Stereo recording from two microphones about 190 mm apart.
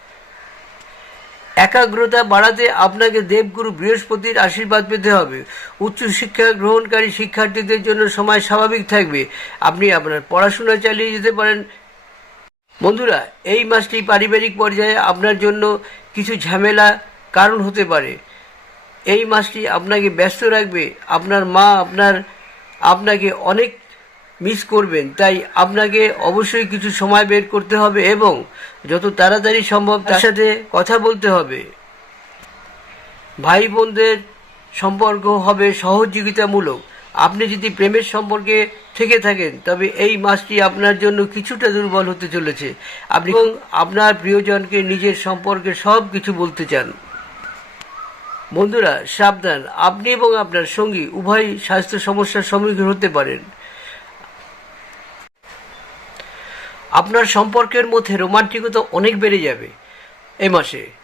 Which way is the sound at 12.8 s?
5° left (ahead or behind).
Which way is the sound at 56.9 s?
5° left (ahead or behind).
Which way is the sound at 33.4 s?
5° left (ahead or behind).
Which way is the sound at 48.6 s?
5° left (ahead or behind).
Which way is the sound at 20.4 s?
10° left (ahead or behind).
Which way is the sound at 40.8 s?
10° left (ahead or behind).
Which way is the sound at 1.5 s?
10° left (ahead or behind).